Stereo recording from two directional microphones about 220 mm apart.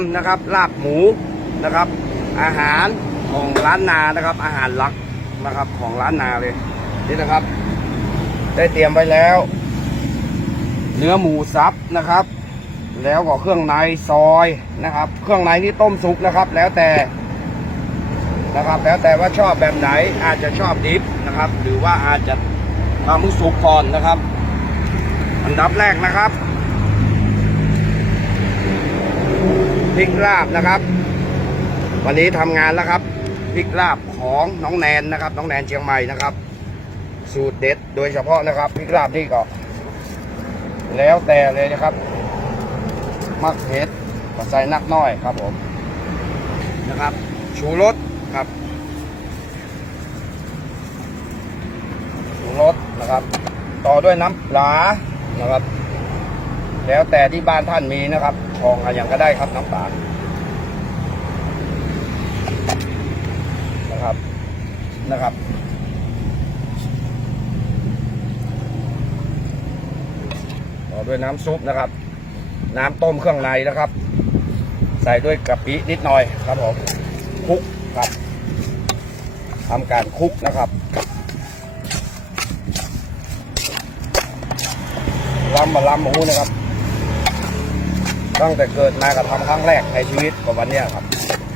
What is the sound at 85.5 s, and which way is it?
Vehicle, 5° left (ahead or behind).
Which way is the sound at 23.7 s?
20° right (ahead or behind).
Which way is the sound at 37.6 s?
Centre (ahead or behind).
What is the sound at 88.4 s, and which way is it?
Speech, 5° left (ahead or behind).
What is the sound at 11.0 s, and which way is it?
Speech, 5° right (ahead or behind).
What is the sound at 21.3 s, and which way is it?
Speech, 10° right (ahead or behind).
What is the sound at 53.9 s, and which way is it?
Speech, 5° right (ahead or behind).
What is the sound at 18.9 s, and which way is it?
Speech, 5° right (ahead or behind).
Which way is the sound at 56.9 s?
Centre (ahead or behind).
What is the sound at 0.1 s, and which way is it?
Speech, 10° right (ahead or behind).